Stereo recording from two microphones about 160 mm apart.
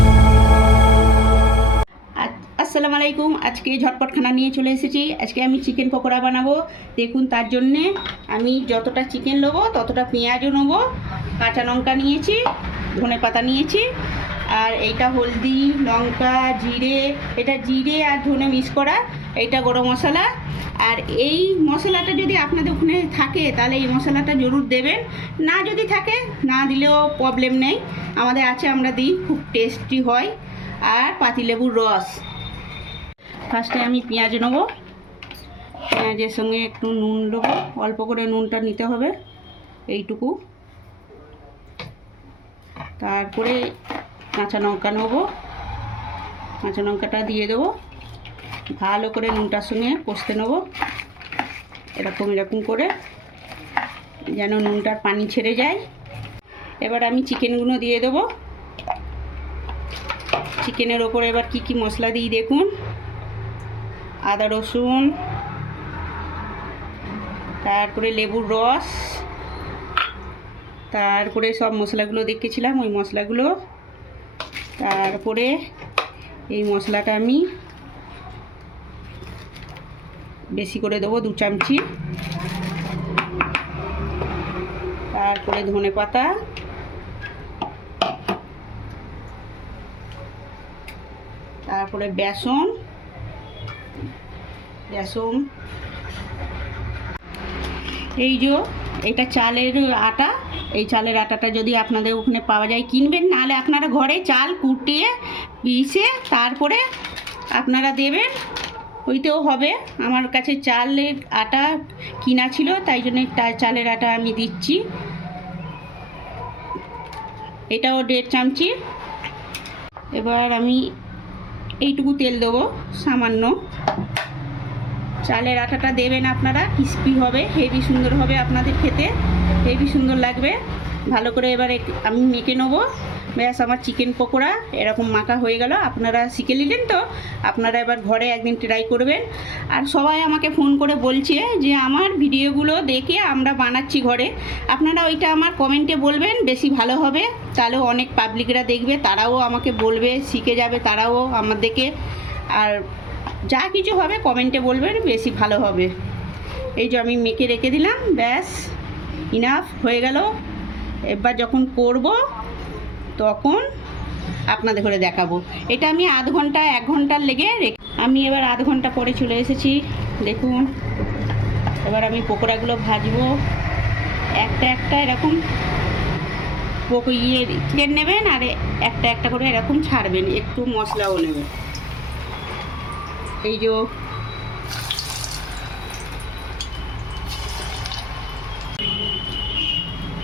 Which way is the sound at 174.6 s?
45° right (ahead or behind).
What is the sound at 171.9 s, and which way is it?
Speech, 50° right (ahead or behind).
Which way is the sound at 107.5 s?
90° right.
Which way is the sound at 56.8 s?
50° right (ahead or behind).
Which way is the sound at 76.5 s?
65° right (ahead or behind).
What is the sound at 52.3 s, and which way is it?
Speech, 65° right (ahead or behind).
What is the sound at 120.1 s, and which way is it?
A woman's voice, 50° right (ahead or behind).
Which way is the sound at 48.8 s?
65° right (ahead or behind).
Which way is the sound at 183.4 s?
60° right (ahead or behind).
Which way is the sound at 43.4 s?
70° right (ahead or behind).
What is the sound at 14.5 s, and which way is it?
A woman's voice, 90° right.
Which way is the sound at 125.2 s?
90° right.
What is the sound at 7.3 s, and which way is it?
A woman's voice, 90° right.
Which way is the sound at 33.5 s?
45° right (ahead or behind).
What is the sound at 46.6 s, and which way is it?
Speech, 60° right (ahead or behind).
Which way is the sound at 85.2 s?
60° right (ahead or behind).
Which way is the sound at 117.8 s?
80° right.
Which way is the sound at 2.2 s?
65° right (ahead or behind).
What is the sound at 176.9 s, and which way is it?
A woman's voice, 50° right (ahead or behind).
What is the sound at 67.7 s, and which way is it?
Speech, 55° right (ahead or behind).